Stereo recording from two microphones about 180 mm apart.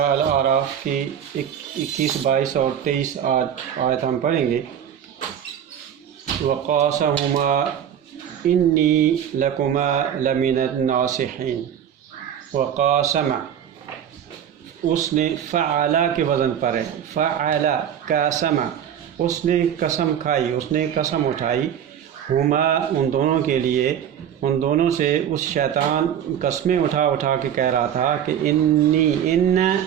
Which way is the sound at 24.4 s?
50° right (ahead or behind).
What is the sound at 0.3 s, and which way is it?
Speech, 50° right (ahead or behind).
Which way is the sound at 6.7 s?
45° right (ahead or behind).